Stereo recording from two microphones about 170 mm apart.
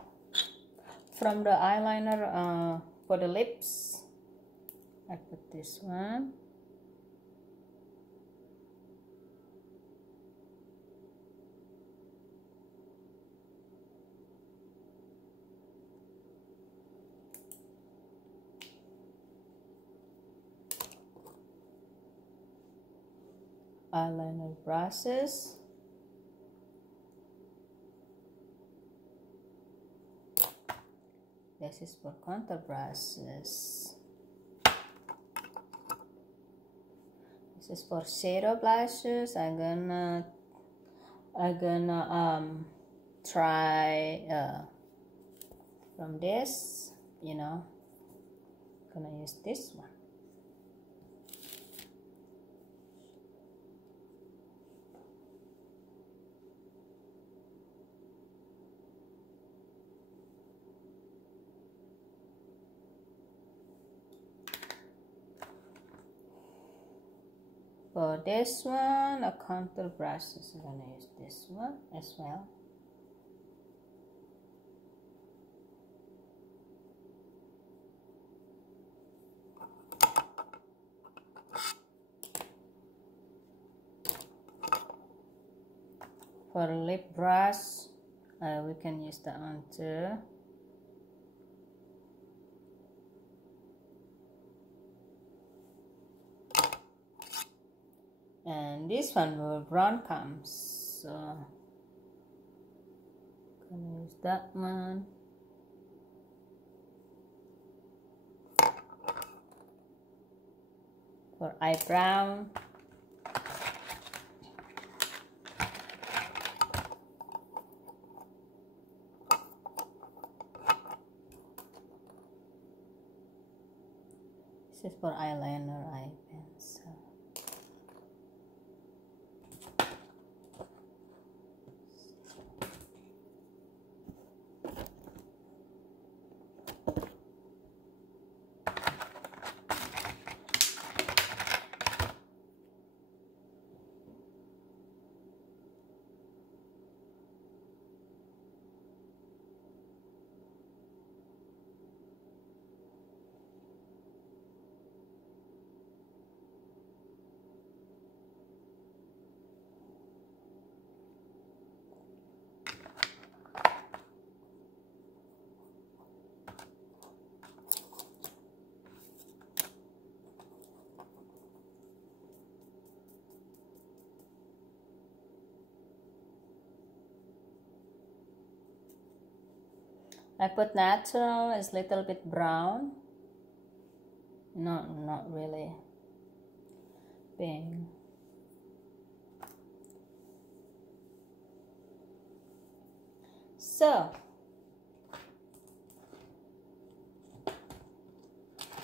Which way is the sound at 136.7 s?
55° right (ahead or behind).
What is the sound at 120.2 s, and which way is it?
Cutlery, 60° left (ahead or behind).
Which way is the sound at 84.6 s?
60° left (ahead or behind).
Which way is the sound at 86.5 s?
Centre (ahead or behind).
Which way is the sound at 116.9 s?
60° left (ahead or behind).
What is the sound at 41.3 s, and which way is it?
A woman's voice, 10° right (ahead or behind).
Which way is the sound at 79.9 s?
60° left (ahead or behind).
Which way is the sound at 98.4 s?
5° right (ahead or behind).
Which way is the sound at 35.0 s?
65° left (ahead or behind).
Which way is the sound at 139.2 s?
15° left (ahead or behind).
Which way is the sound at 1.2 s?
5° left (ahead or behind).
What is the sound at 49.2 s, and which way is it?
Speech, centre (ahead or behind).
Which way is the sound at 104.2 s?
10° right (ahead or behind).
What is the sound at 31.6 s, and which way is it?
Speech, centre (ahead or behind).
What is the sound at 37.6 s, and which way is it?
Speech, centre (ahead or behind).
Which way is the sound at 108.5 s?
60° left (ahead or behind).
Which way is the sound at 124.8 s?
Centre (ahead or behind).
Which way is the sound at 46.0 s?
Centre (ahead or behind).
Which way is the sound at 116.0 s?
15° right (ahead or behind).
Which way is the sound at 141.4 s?
15° right (ahead or behind).